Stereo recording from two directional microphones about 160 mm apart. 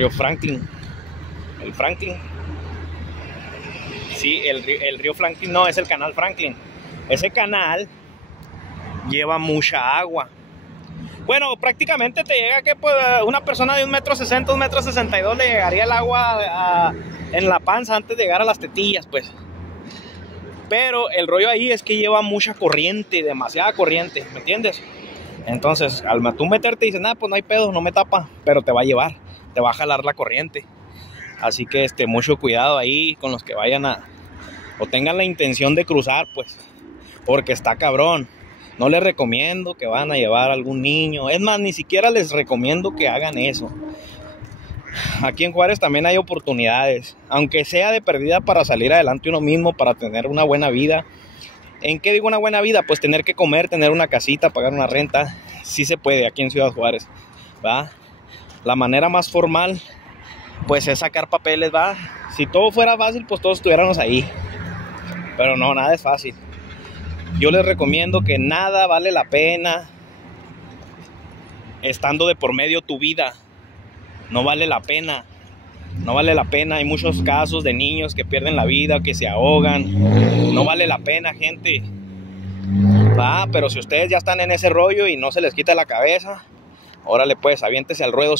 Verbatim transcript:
Río Franklin. El Franklin. Sí, el, el río Franklin, no, es el canal Franklin. Ese canal lleva mucha agua. Bueno, prácticamente te llega que pues, una persona de un metro sesenta, un metro sesenta y dos le llegaría el agua a, en la panza antes de llegar a las tetillas, pues. Pero el rollo ahí es que lleva mucha corriente, demasiada corriente, ¿me entiendes? Entonces, al tú meterte y dices, nada, pues no hay pedo, no me tapa, pero te va a llevar, te va a jalar la corriente. Así que este, mucho cuidado ahí con los que vayan a, o tengan la intención de cruzar, pues, porque está cabrón. No les recomiendo que van a llevar a algún niño. Es más, ni siquiera les recomiendo que hagan eso. Aquí en Juárez también hay oportunidades, aunque sea de perdida, para salir adelante uno mismo, para tener una buena vida. ¿En qué digo una buena vida? Pues tener que comer, tener una casita, pagar una renta. Sí se puede aquí en Ciudad Juárez, ¿va? La manera más formal, pues, es sacar papeles, ¿va? Si todo fuera fácil, pues todos estuviéramos ahí. Pero no, nada es fácil. Yo les recomiendo que nada vale la pena estando de por medio tu vida. No vale la pena. No vale la pena. Hay muchos casos de niños que pierden la vida, que se ahogan. No vale la pena, gente. Ah, pero si ustedes ya están en ese rollo y no se les quita la cabeza, órale pues, aviéntese al ruedo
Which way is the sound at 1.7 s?
45° left (ahead or behind).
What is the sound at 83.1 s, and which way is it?
Speech, 40° left (ahead or behind).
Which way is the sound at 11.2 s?
45° left (ahead or behind).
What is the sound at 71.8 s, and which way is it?
Speech, 45° left (ahead or behind).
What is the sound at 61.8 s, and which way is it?
Speech, 45° left (ahead or behind).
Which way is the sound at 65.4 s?
55° left (ahead or behind).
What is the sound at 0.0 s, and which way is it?
Speech, 45° left (ahead or behind).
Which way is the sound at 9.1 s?
25° left (ahead or behind).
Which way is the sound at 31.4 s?
40° left (ahead or behind).